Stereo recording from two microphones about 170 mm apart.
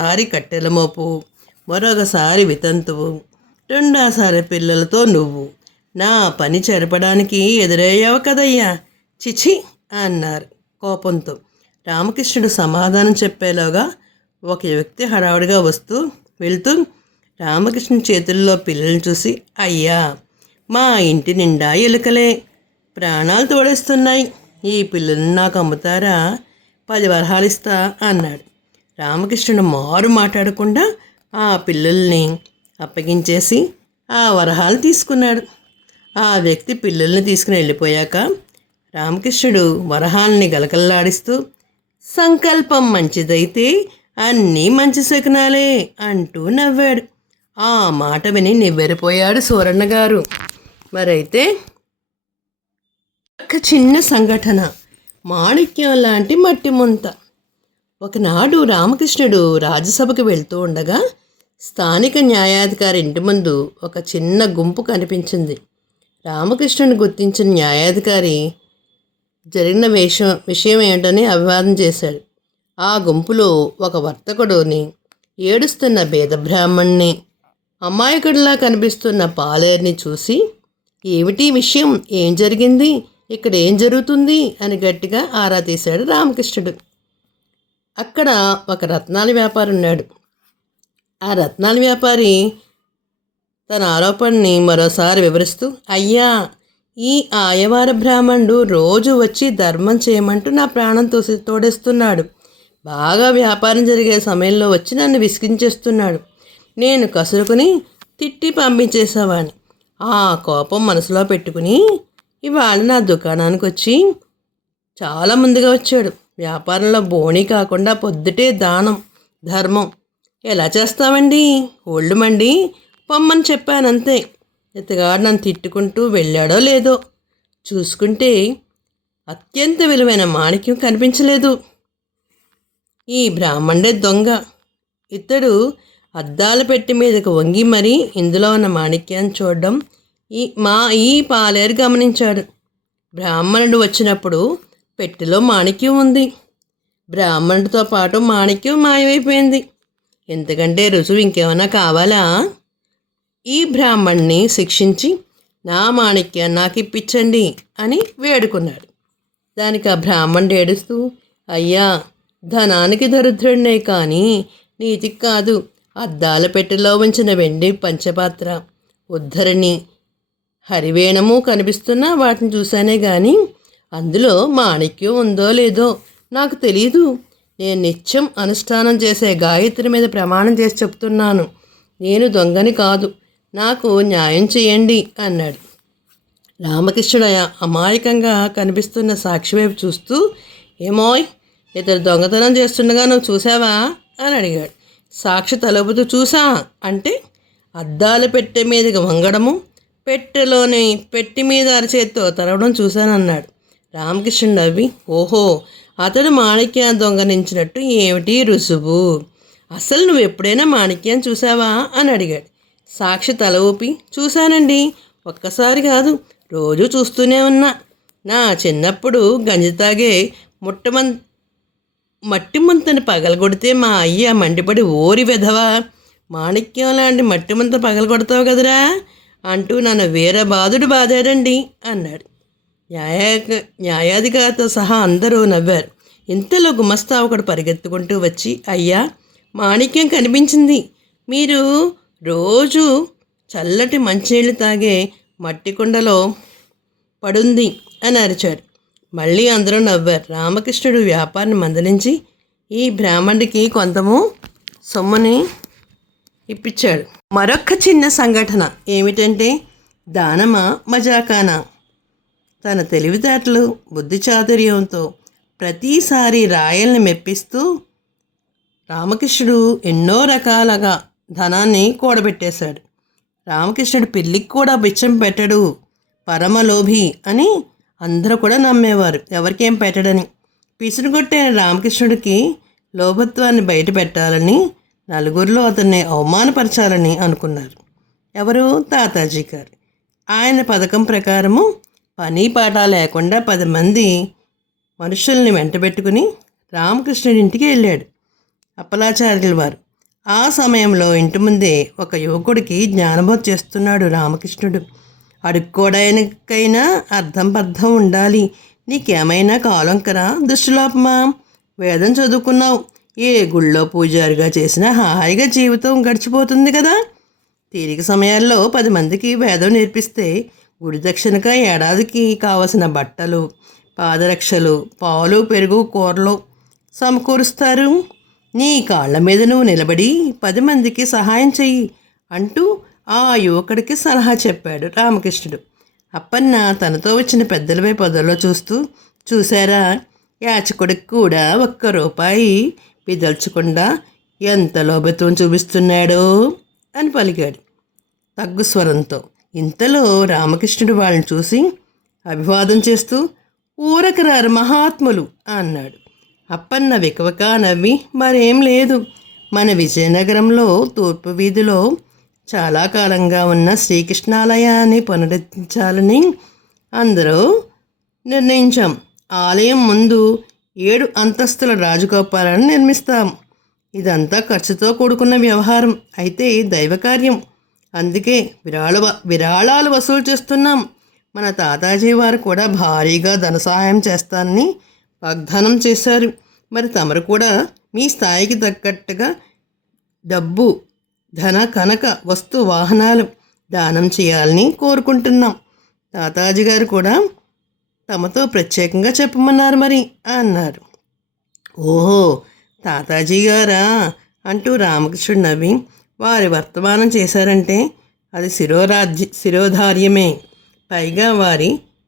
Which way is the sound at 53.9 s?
35° left (ahead or behind).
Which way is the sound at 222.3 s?
35° left (ahead or behind).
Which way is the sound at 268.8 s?
40° left (ahead or behind).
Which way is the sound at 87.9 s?
30° left (ahead or behind).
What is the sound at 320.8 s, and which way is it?
Speech, 45° left (ahead or behind).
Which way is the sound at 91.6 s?
30° left (ahead or behind).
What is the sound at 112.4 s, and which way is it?
Speech, 30° left (ahead or behind).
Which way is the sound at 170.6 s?
30° left (ahead or behind).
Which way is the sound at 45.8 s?
40° left (ahead or behind).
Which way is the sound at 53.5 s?
20° left (ahead or behind).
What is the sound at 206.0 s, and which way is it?
Speech, 35° left (ahead or behind).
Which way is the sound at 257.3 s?
10° left (ahead or behind).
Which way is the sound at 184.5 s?
25° left (ahead or behind).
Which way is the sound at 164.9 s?
30° left (ahead or behind).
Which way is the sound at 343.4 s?
35° left (ahead or behind).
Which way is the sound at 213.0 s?
30° left (ahead or behind).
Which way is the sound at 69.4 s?
25° left (ahead or behind).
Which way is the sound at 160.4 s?
30° left (ahead or behind).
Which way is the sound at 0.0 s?
35° left (ahead or behind).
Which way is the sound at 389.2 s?
40° left (ahead or behind).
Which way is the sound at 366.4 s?
40° left (ahead or behind).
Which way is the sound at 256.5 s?
25° left (ahead or behind).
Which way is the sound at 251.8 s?
35° left (ahead or behind).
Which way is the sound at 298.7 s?
45° left (ahead or behind).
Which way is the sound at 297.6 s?
45° left (ahead or behind).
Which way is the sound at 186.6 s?
30° left (ahead or behind).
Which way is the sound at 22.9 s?
35° left (ahead or behind).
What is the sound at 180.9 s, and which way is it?
Speech, 25° left (ahead or behind).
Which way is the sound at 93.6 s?
35° left (ahead or behind).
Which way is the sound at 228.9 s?
35° left (ahead or behind).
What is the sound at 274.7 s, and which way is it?
Speech, 40° left (ahead or behind).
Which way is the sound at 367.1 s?
45° left (ahead or behind).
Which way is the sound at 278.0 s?
35° left (ahead or behind).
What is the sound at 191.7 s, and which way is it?
Speech, 30° left (ahead or behind).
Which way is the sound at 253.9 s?
15° left (ahead or behind).